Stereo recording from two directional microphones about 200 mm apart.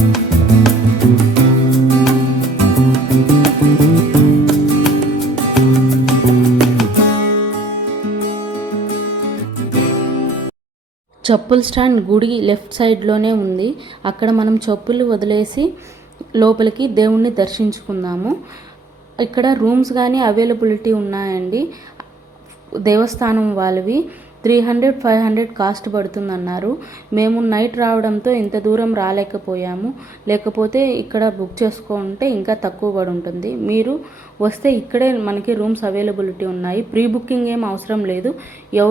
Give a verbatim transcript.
చెప్పుల స్టాండ్ గుడి లెఫ్ట్ సైడ్లోనే ఉంది. అక్కడ మనం చెప్పులు వదిలేసి లోపలికి దేవుణ్ణి దర్శించుకుందాము. ఇక్కడ రూమ్స్ కానీ అవైలబిలిటీ ఉన్నాయండి. దేవస్థానం వాళ్ళవి three hundred five hundred cost పడుతుందన్నారు. మేము నైట్ రావడంతో ఇంత దూరం రాలేకపోయాము. లేకపోతే ఇక్కడ బుక్ చేసుకుంటే ఇంకా తక్కువ పడి ఉంటుంది. మీరు వస్తే ఇక్కడే మనకి రూమ్స్ అవైలబిలిటీ ఉన్నాయి. ప్రీ బుకింగ్ ఏం అవసరం లేదు.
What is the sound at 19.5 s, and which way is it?
A woman's voice, 15° right (ahead or behind).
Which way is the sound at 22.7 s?
15° right (ahead or behind).